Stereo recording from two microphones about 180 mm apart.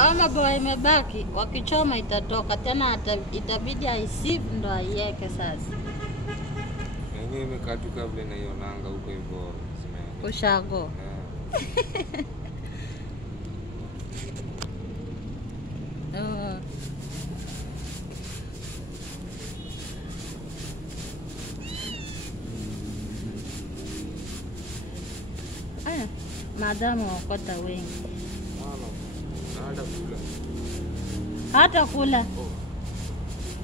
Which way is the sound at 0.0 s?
40° left (ahead or behind).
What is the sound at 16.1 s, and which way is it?
Speech, 60° left (ahead or behind).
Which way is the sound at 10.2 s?
60° left (ahead or behind).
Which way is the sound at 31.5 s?
40° left (ahead or behind).